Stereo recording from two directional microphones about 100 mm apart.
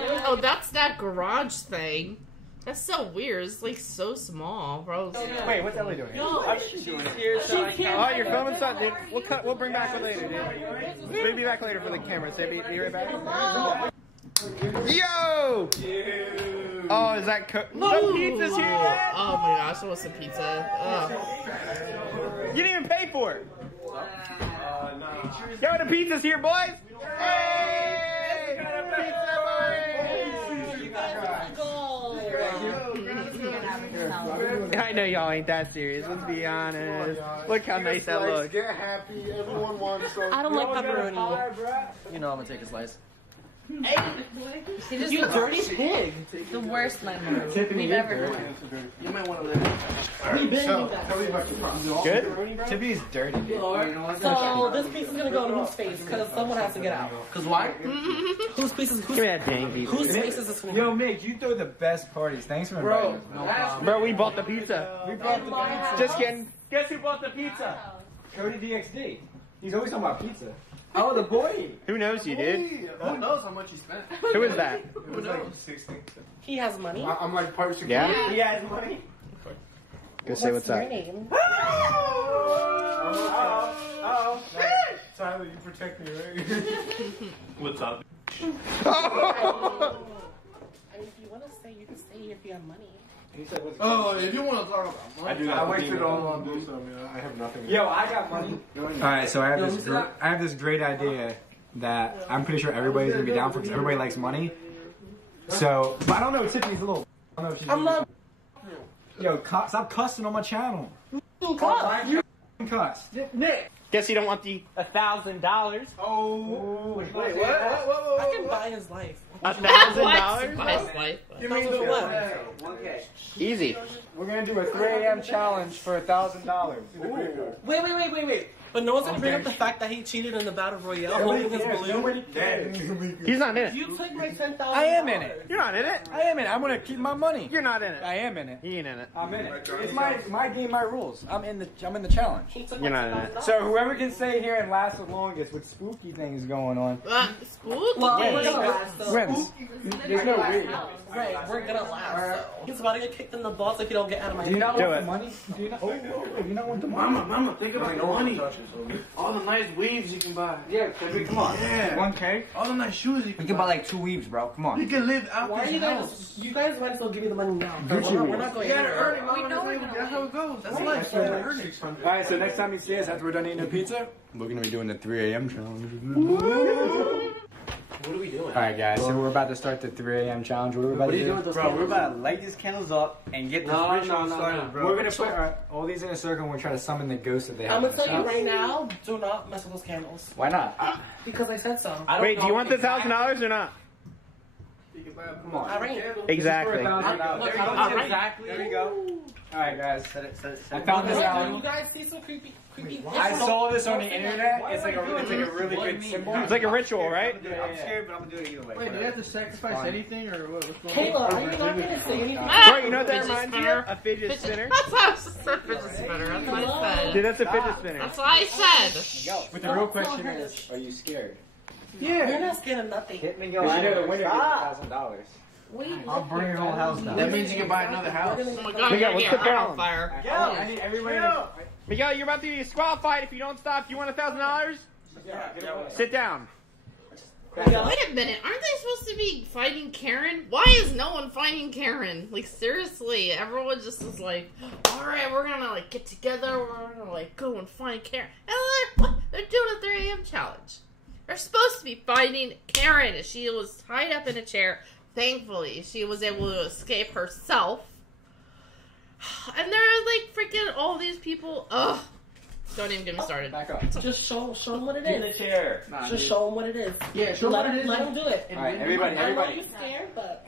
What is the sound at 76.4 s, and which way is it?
A man's voice, 10° left (ahead or behind).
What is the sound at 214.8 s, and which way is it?
Speech, 5° left (ahead or behind).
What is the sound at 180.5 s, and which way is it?
A man's voice, 15° right (ahead or behind).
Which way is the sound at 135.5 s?
20° left (ahead or behind).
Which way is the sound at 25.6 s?
20° left (ahead or behind).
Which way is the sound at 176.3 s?
20° left (ahead or behind).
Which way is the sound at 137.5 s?
20° left (ahead or behind).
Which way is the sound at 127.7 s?
20° right (ahead or behind).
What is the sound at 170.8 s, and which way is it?
A man's voice, 20° right (ahead or behind).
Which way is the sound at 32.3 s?
20° left (ahead or behind).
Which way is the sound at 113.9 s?
15° left (ahead or behind).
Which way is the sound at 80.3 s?
15° left (ahead or behind).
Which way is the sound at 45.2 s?
20° right (ahead or behind).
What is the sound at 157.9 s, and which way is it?
A man's voice, 20° left (ahead or behind).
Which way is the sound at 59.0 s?
20° left (ahead or behind).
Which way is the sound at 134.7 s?
5° left (ahead or behind).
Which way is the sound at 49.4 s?
20° right (ahead or behind).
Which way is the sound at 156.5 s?
20° left (ahead or behind).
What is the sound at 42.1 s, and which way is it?
Speech, 20° left (ahead or behind).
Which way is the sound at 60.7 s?
15° right (ahead or behind).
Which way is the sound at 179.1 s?
20° right (ahead or behind).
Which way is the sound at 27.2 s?
15° left (ahead or behind).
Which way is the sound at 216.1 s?
20° left (ahead or behind).